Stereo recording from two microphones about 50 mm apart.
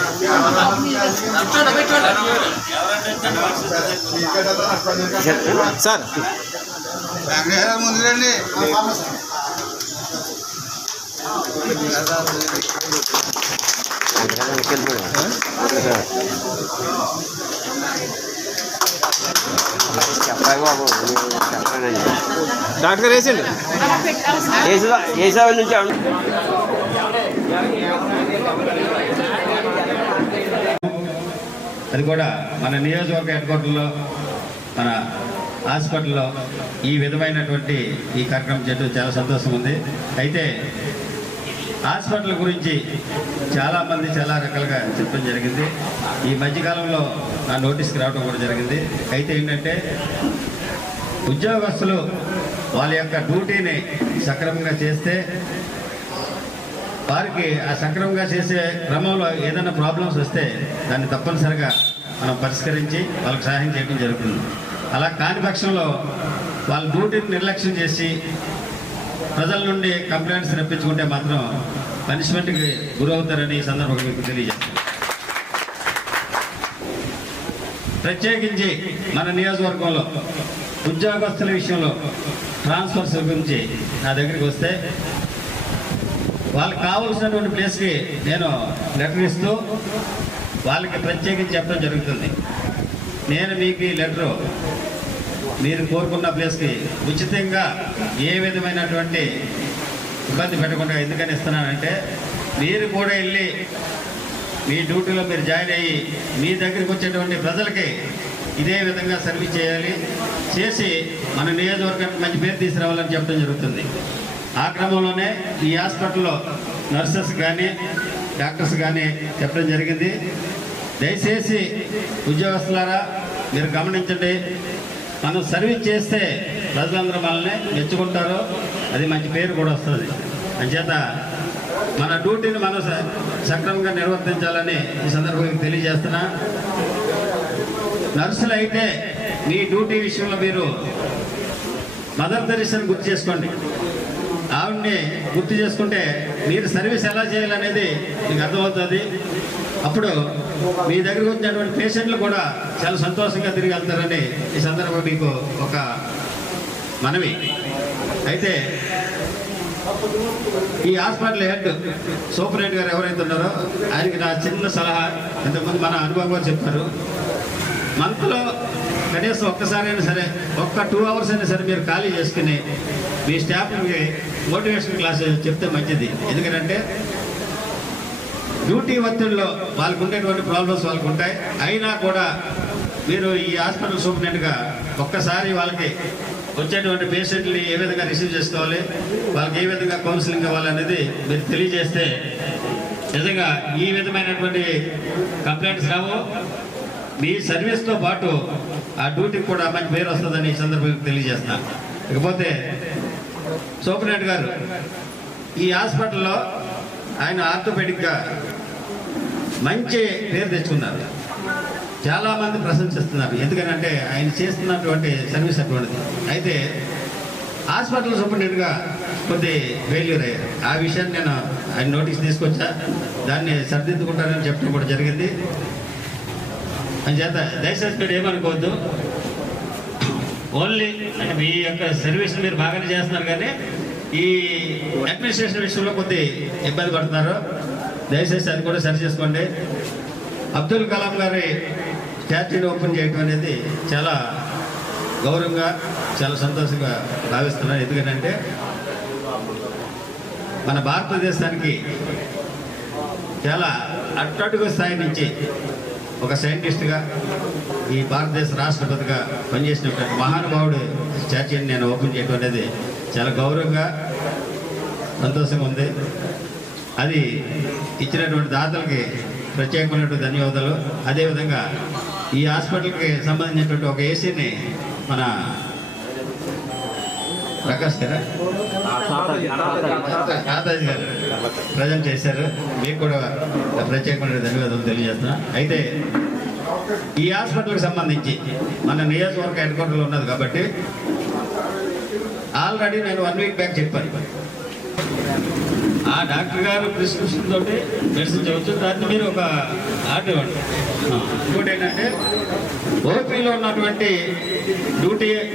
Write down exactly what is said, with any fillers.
Sir Venkateswara ముందురండి. చెప్పాలి బాబు చెప్పానండి. Doctor వేసండి వేసావి నుంచి అది కూడా మన నియోజకవర్గ హెడ్ క్వార్టర్లో మన హాస్పిటల్లో ఈ విధమైనటువంటి ఈ కార్యక్రమం చేయడం చాలా సంతోషం ఉంది. అయితే హాస్పిటల్ గురించి చాలామంది చాలా రకాలుగా చెప్పడం జరిగింది. ఈ మధ్యకాలంలో నా నోటీస్కి రావడం కూడా జరిగింది. అయితే ఏంటంటే ఉద్యోగస్తులు వాళ్ళ యొక్క డ్యూటీని సక్రమంగా చేస్తే వారికి ఆ సక్రమంగా చేసే క్రమంలో ఏదైనా ప్రాబ్లమ్స్ వస్తే దాన్ని తప్పనిసరిగా మనం పరిష్కరించి వాళ్ళకి సహాయం చేయడం జరుగుతుంది. అలా కాని పక్షంలో వాళ్ళ డ్యూటీని నిర్లక్ష్యం చేసి ప్రజల నుండి కంప్లైంట్స్ రప్పించుకుంటే మాత్రం పనిష్మెంట్కి గురవుతారని ఈ సందర్భంగా మీకు తెలియజేస్తాను. ప్రత్యేకించి మన నియోజకవర్గంలో ఉద్యోగస్తుల విషయంలో ట్రాన్స్ఫర్స్ గురించి నా దగ్గరికి వస్తే వాళ్ళకి కావాల్సినటువంటి ప్లేస్కి నేను లెటర్ ఇస్తూ వాళ్ళకి ప్రత్యేకించి చెప్పడం జరుగుతుంది. నేను మీకు ఈ లెటరు మీరు కోరుకున్న ప్లేస్కి ఉచితంగా ఏ విధమైనటువంటి ఇబ్బంది పెట్టకుండా ఎందుకని ఇస్తున్నానంటే మీరు కూడా వెళ్ళి మీ డ్యూటీలో మీరు జాయిన్ అయ్యి మీ దగ్గరికి వచ్చేటువంటి ప్రజలకి ఇదే విధంగా సర్వీస్ చేయాలి, చేసి మన నియోజకవర్గానికి మంచి పేరు తీసుకురావాలని చెప్పడం జరుగుతుంది. ఆ క్రమంలోనే ఈ హాస్పిటల్లో నర్సెస్ కానీ డాక్టర్స్ కానీ చెప్పడం జరిగింది. దయచేసి ఉద్యోగస్తులారా మీరు గమనించండి, మనం సర్వీస్ చేస్తే ప్రజలందరూ మనల్ని మెచ్చుకుంటారు, అది మంచి పేరు కూడా వస్తుంది. అంచేత మన డ్యూటీని మనం సక్రమంగా నిర్వర్తించాలని ఈ సందర్భంగా తెలియజేస్తున్నా. నర్సులు అయితే మీ డ్యూటీ విషయంలో మీరు మదర్ తెరీసాని గుర్తు చేసుకోండి. ఆవిడ్ని గుర్తు చేసుకుంటే మీరు సర్వీస్ ఎలా చేయాలనేది మీకు అర్థమవుతుంది. అప్పుడు మీ దగ్గరకు వచ్చినటువంటి పేషెంట్లు కూడా చాలా సంతోషంగా తిరిగి వెళ్తారని ఈ సందర్భంగా మీకు ఒక మనవి. అయితే ఈ హాస్పిటల్ హెడ్ సూపరింటెండెంట్ గారు ఎవరైతే ఉన్నారో ఆయనకి నా చిన్న సలహా, ఇంతకుముందు మన అనుభవం గారు చెప్తారు, మంత్లో కనీసం ఒక్కసారి అయినా సరే ఒక్క టూ అవర్స్ అయినా సరే మీరు ఖాళీ చేసుకుని మీ స్టాఫ్కి మోటివేషన్ క్లాస్ చెప్తే మంచిది. ఎందుకంటే డ్యూటీ ఒత్తిడిలో వాళ్ళకు ఉండేటువంటి ప్రాబ్లమ్స్ వాళ్ళకు ఉంటాయి. అయినా కూడా మీరు ఈ హాస్పిటల్ సూపరింటెండెంట్గా ఒక్కసారి వాళ్ళకి వచ్చేటువంటి పేషెంట్ని ఏ విధంగా రిసీవ్ చేసుకోవాలి, వాళ్ళకి ఏ విధంగా కౌన్సిలింగ్ ఇవ్వాలనేది మీరు తెలియజేస్తే నిజంగా ఈ విధమైనటువంటి కంప్లైంట్స్ రావు. మీ సర్వీస్తో పాటు ఆ డ్యూటీకి కూడా మంచి పేరు వస్తుందని ఈ సందర్భంగా తెలియజేస్తాను. ఇకపోతే సూపరింటెండెంట్ గారు ఈ హాస్పిటల్లో ఆయన ఆర్థోపెడిక్గా మంచి పేరు తెచ్చుకున్నారు. చాలామంది ప్రశంసిస్తున్నారు. ఎందుకంటే ఆయన చేస్తున్నటువంటి సర్వీస్ అటువంటిది. అయితే హాస్పిటల్ సూపరింటెండెంట్గా కొద్ది ఫెయిల్యూర్ అయ్యారు. ఆ విషయాన్ని నేను ఆయన నోటీస్ తీసుకొచ్చా, దాన్ని సరిదిద్దుకుంటారని చెప్పడం కూడా జరిగింది. అని చేత దయచేసి మీరు ఏమనుకోవద్దు. ఓన్లీ అంటే మీ యొక్క సర్వీస్ మీరు బాగానే చేస్తున్నారు, కానీ ఈ అడ్మినిస్ట్రేషన్ విషయంలో కొద్ది ఇబ్బంది పడుతున్నారు. దయచేసి అది కూడా సరి చేసుకోండి. అబ్దుల్ కలాం గారి స్టాచ్యూని ఓపెన్ చేయడం అనేది చాలా గౌరవంగా చాలా సంతోషంగా భావిస్తున్నాను. ఎందుకంటే మన భారతదేశానికి చాలా అట్టడుగు స్థాయి నుంచి ఒక సైంటిస్ట్గా ఈ భారతదేశ రాష్ట్రపతిగా పనిచేసినటువంటి మహానుభావుడు స్టాచ్యూని నేను ఓపెన్ చేయడం అనేది చాలా గౌరవంగా సంతోషంగా ఉంది. అది ఇచ్చినటువంటి దాతలకి ప్రత్యేకమైనటువంటి ధన్యవాదాలు. అదేవిధంగా ఈ హాస్పిటల్కి సంబంధించినటువంటి ఒక ఏసీని మన ప్రకాష్ గారు తాతాజీ గారు ప్రజెంట్ చేశారు. మీకు కూడా ప్రత్యేకమైన ధన్యవాదాలు తెలియజేస్తున్నా. అయితే ఈ హాస్పిటల్కి సంబంధించి మన నియోజకవర్గ హెడ్ క్వార్టర్లో ఉన్నది కాబట్టి ఆల్రెడీ నేను వన్ వీక్ బ్యాక్ చెప్పాను. ఆ డాక్టర్ గారు ప్రిస్క్రిప్షన్ తోటి మెడిసిన్ చేయవచ్చు. దాన్ని మీరు ఒక ఆర్డర్ ఇవ్వండి. ఇంకోటి ఏంటంటే ఓపీలో ఉన్నటువంటి డ్యూటీ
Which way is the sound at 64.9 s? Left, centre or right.
Centre.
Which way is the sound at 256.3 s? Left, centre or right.
Centre.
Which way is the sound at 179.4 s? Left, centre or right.
Centre.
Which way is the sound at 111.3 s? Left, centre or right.
Centre.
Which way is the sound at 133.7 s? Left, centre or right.
Centre.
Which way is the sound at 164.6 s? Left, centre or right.
Right.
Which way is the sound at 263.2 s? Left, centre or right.
Centre.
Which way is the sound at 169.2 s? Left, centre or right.
Centre.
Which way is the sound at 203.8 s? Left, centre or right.
Centre.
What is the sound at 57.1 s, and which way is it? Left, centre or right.
Speech, right.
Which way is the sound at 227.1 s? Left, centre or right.
Centre.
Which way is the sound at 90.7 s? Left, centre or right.
Centre.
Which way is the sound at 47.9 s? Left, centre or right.
Centre.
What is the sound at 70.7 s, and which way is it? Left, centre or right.
Speech, centre.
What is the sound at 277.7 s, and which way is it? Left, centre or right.
A man's voice, centre.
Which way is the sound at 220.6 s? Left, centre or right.
Centre.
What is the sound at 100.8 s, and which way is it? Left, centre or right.
Speech, centre.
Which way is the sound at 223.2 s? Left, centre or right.
Centre.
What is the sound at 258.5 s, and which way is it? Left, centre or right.
A man's voice, centre.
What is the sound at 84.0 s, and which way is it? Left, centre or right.
Speech, centre.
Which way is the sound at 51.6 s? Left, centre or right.
Right.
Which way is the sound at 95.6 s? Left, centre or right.
Centre.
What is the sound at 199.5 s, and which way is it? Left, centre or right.
A man's voice, centre.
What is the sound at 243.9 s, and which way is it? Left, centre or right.
A man's voice, centre.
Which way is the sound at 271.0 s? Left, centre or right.
Centre.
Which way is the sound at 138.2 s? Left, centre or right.
Right.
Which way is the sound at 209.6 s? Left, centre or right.
Centre.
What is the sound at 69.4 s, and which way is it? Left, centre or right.
A man's voice, centre.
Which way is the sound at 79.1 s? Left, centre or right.
Centre.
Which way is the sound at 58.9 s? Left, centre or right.
Centre.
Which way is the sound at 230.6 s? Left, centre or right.
Centre.